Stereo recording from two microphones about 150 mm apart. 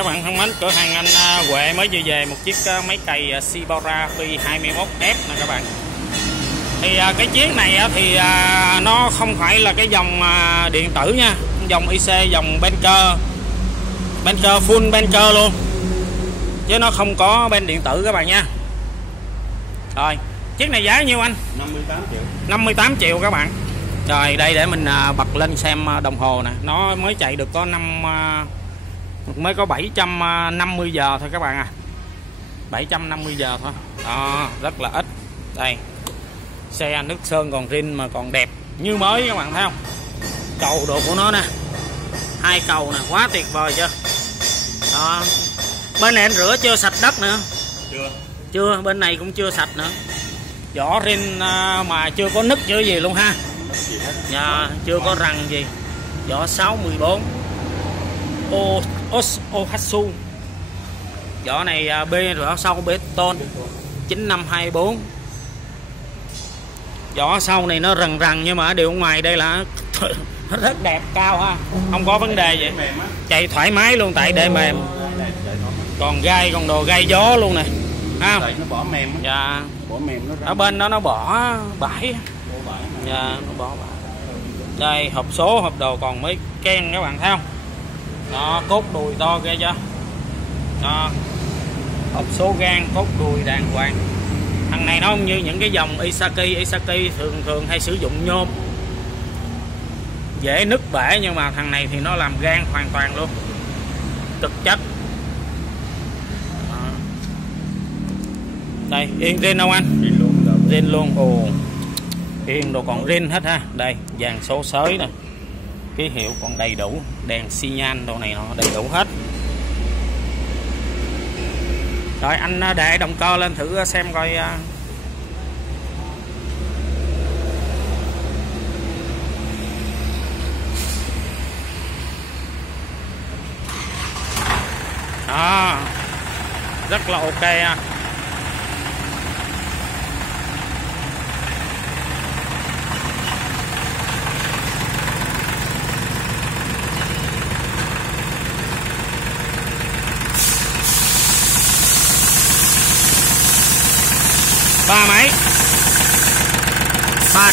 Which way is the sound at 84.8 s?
Centre (ahead or behind).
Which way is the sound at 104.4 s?
10° left (ahead or behind).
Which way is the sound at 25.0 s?
20° right (ahead or behind).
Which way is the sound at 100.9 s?
Centre (ahead or behind).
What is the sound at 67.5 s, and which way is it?
Speech, 15° right (ahead or behind).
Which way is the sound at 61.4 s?
Centre (ahead or behind).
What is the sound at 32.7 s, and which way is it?
A man's voice, 20° right (ahead or behind).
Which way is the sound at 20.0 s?
5° left (ahead or behind).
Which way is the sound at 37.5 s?
10° right (ahead or behind).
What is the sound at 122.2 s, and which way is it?
A man's voice, 15° left (ahead or behind).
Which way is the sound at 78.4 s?
35° right (ahead or behind).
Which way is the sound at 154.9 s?
Centre (ahead or behind).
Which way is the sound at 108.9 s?
Centre (ahead or behind).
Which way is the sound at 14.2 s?
10° left (ahead or behind).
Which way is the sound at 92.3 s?
5° left (ahead or behind).